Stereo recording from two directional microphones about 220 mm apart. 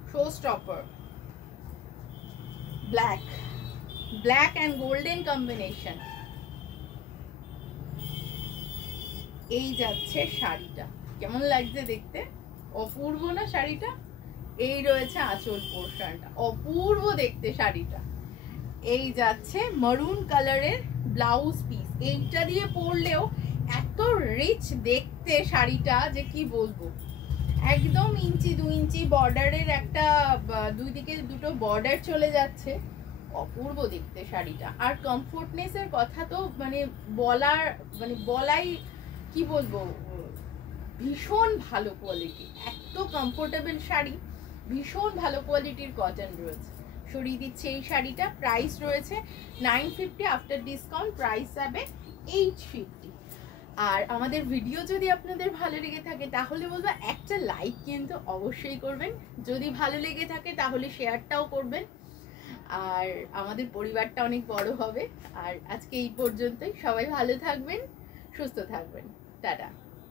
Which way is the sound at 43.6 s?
15° left (ahead or behind).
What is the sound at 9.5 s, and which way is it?
A woman's voice, 15° left (ahead or behind).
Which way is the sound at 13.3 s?
15° left (ahead or behind).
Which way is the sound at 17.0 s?
15° left (ahead or behind).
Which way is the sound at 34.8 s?
15° left (ahead or behind).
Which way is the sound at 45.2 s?
15° left (ahead or behind).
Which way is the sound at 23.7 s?
15° left (ahead or behind).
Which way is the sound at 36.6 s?
15° left (ahead or behind).